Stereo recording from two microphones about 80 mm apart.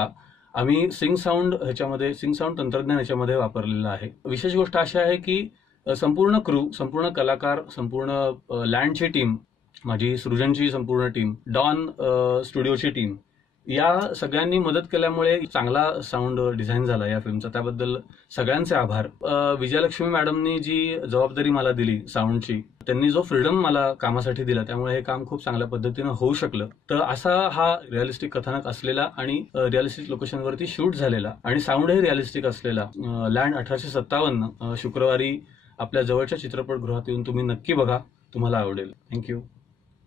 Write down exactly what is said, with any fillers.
आम्ही सिंग साऊंड ह्याच्यामध्ये सिंग साऊंड तंत्रज्ञान ह्याच्यामध्ये वापरलेलं आहे। विशेष गोष्ट अशी आहे की संपूर्ण क्रू, संपूर्ण कलाकार, संपूर्ण लँडची टीम, माझी सृजनची संपूर्ण टीम, डॉन स्टुडिओची टीम, या सगळ्यांनी मदत केल्यामुळे चांगला साऊंड डिझाईन झाला या फिल्मचा। त्याबद्दल सगळ्यांचे आभार। विजयलक्ष्मी मॅडमनी जी जबाबदारी मला दिली साऊंडची, त्यांनी जो फ्रीडम मला कामासाठी दिला, त्यामुळे हे काम खूप चांगल्या पद्धतीने होऊ शकलं। तर असा हा रिअलिस्टिक कथानक असलेला आणि रिअलिस्टिक लोकेशनवरती शूट झालेला आणि साऊंडही रिअलिस्टिक असलेला लँड अठराशे सत्तावन्न शुक्रवारी आपल्या जवळच्या चित्रपटगृहात येऊन तुम्ही नक्की बघा, तुम्हाला आवडेल। थँक्यू।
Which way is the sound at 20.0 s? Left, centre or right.
Centre.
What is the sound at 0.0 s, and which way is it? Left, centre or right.
Speech, centre.